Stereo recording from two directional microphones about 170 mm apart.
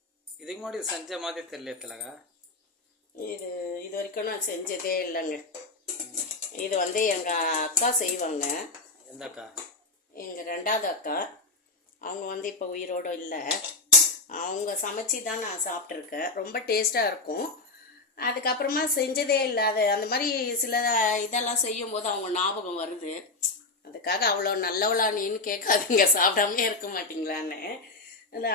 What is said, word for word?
இதுக்கு முன்னாடி செஞ்ச மாதிரி தெரியல திலகா. இது இது வரைக்கும் நான் செஞ்சதே இல்லைங்க. இது வந்து எங்கள் அக்கா செய்வாங்க. எந்த அக்கா? எங்கள் ரெண்டாவது அக்கா. அவங்க வந்து இப்போ உயிரோடு இல்லை. அவங்க சமைச்சி தான் நான் சாப்பிட்ருக்கேன். ரொம்ப டேஸ்ட்டாக இருக்கும். அதுக்கப்புறமா செஞ்சதே இல்லை. அது அந்த மாதிரி சில இதெல்லாம் செய்யும்போது அவங்க ஞாபகம் வருது. அதுக்காக அவ்வளோ நல்லவளா நீன்னு கேட்காதுங்க, சாப்பிடாமே இருக்க மாட்டிங்களான்னு.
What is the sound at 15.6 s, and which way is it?
A woman's voice, 55° left (ahead or behind).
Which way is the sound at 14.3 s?
50° left (ahead or behind).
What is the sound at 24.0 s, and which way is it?
A woman's voice, 65° left (ahead or behind).